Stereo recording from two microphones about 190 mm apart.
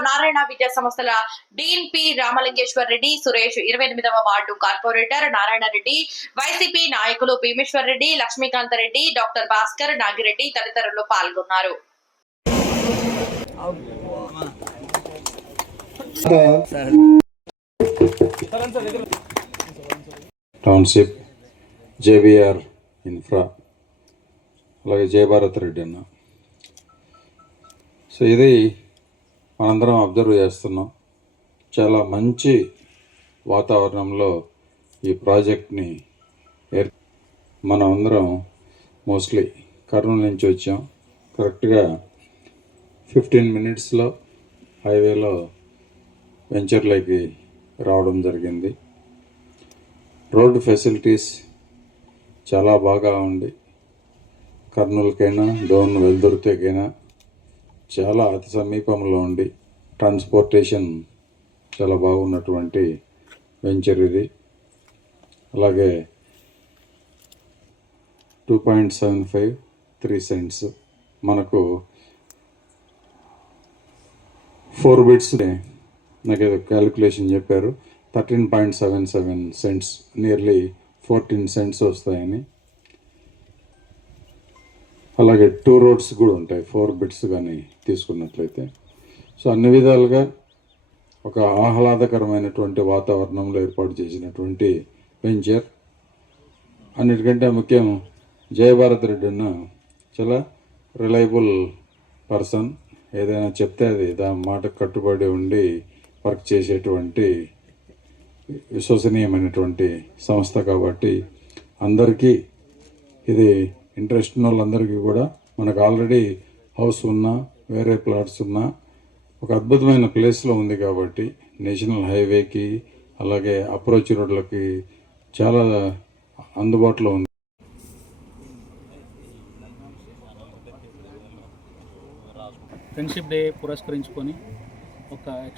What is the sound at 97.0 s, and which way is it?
Speech, 55° right (ahead or behind).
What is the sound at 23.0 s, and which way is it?
Speech, 50° right (ahead or behind).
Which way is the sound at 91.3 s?
55° right (ahead or behind).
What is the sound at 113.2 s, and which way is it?
Speech, 55° right (ahead or behind).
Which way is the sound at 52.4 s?
55° right (ahead or behind).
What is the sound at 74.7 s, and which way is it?
Speech, 55° right (ahead or behind).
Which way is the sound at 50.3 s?
55° right (ahead or behind).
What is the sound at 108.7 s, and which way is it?
Speech, 55° right (ahead or behind).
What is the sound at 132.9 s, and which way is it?
Speech, 10° left (ahead or behind).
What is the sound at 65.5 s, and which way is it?
Speech, 55° right (ahead or behind).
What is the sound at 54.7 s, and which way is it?
Speech, 55° right (ahead or behind).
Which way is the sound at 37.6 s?
55° right (ahead or behind).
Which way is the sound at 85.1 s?
55° right (ahead or behind).